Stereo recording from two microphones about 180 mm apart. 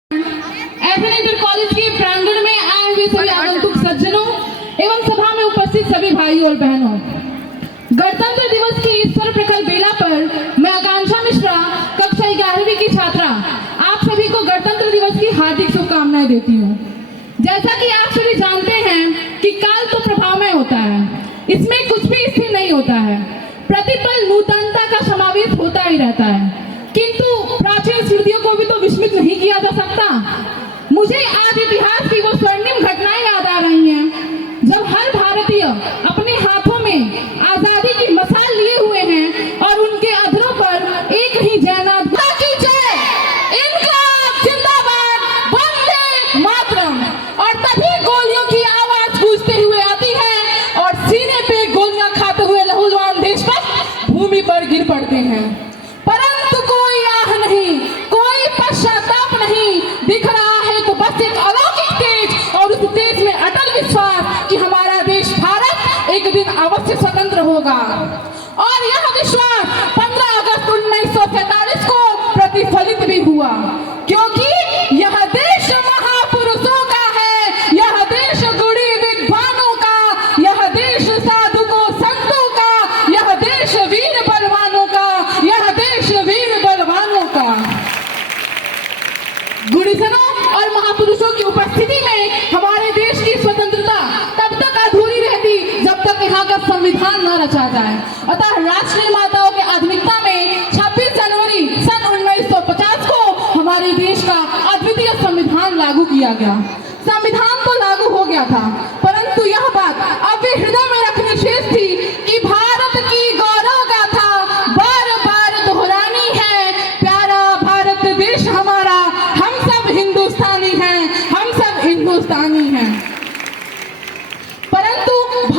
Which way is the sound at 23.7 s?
40° right (ahead or behind).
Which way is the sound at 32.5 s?
40° right (ahead or behind).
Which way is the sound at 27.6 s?
40° right (ahead or behind).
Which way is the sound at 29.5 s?
40° right (ahead or behind).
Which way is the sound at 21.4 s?
45° right (ahead or behind).